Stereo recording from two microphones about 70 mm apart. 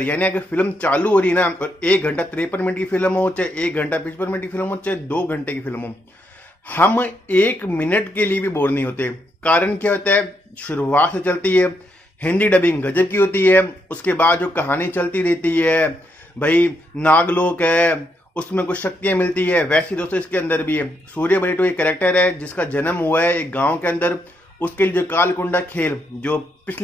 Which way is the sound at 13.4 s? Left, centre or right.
Left.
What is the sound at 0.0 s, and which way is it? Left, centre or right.
A man's voice, left.